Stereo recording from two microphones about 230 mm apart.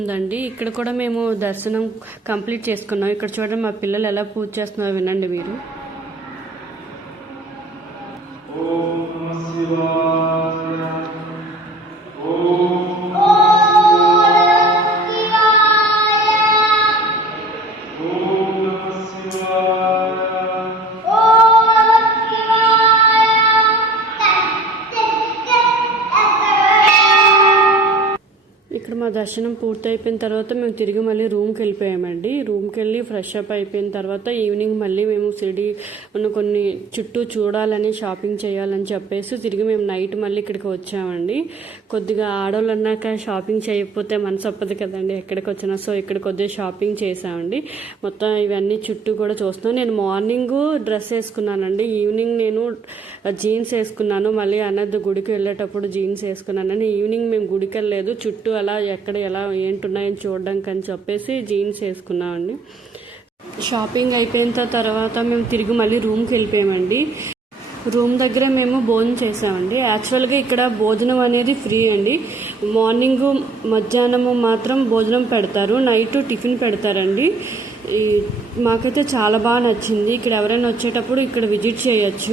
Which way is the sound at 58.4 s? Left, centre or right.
Left.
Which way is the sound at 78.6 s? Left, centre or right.
Centre.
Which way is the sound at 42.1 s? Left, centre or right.
Centre.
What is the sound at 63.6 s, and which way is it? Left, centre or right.
Speech, centre.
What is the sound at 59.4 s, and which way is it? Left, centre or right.
A woman's voice, centre.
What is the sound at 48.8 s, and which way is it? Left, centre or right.
A woman's voice, centre.